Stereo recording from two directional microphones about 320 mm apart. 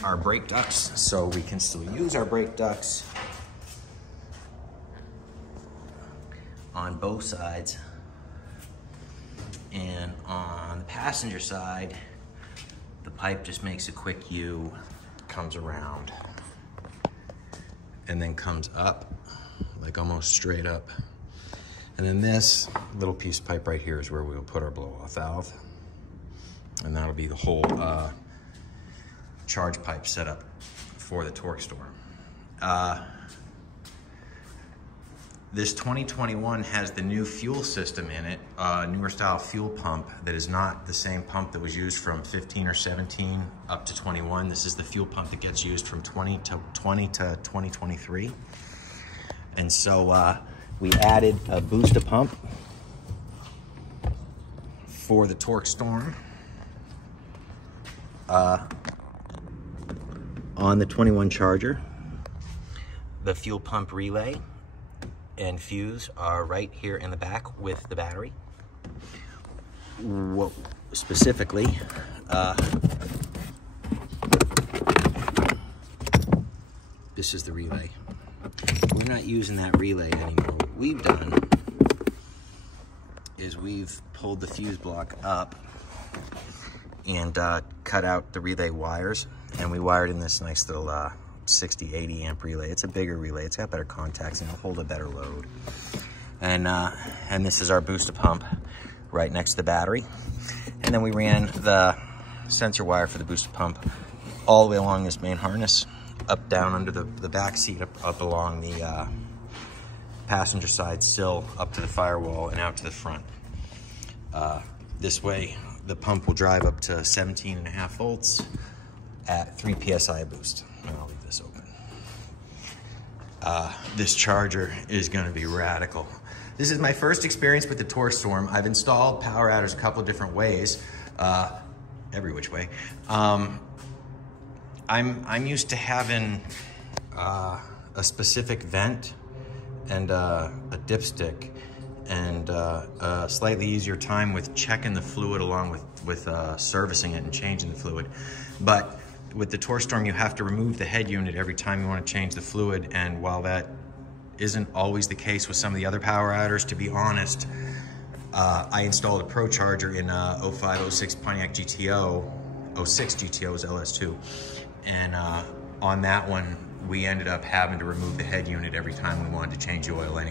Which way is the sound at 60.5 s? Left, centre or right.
Centre.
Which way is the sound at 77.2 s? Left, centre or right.
Centre.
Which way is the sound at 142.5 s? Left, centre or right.
Centre.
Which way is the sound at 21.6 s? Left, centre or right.
Centre.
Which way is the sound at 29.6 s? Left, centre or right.
Centre.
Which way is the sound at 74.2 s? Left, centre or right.
Centre.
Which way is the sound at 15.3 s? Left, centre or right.
Centre.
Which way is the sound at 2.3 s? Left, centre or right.
Centre.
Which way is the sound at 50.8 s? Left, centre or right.
Left.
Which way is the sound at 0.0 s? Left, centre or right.
Centre.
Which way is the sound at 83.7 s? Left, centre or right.
Centre.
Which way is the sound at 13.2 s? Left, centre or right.
Centre.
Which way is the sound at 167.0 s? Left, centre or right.
Left.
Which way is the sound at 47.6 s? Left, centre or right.
Centre.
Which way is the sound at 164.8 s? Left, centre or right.
Left.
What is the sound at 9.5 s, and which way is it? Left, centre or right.
Speech, centre.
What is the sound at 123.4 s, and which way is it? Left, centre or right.
Speech, centre.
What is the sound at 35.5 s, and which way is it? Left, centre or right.
Speech, centre.